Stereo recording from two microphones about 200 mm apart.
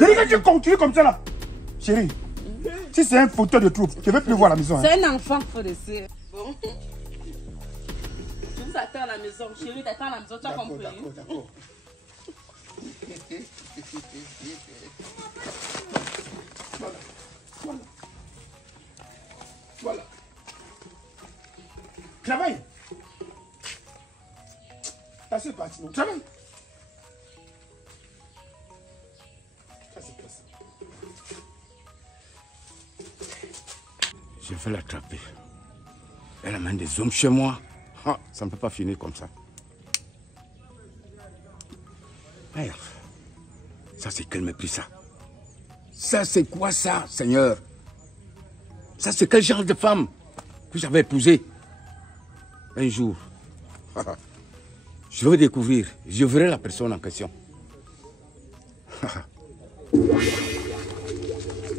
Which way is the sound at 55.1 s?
Centre (ahead or behind).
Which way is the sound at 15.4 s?
5° left (ahead or behind).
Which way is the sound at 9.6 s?
5° left (ahead or behind).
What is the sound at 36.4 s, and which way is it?
A man's voice, centre (ahead or behind).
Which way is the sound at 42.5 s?
Centre (ahead or behind).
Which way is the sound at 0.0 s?
Centre (ahead or behind).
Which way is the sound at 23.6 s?
Centre (ahead or behind).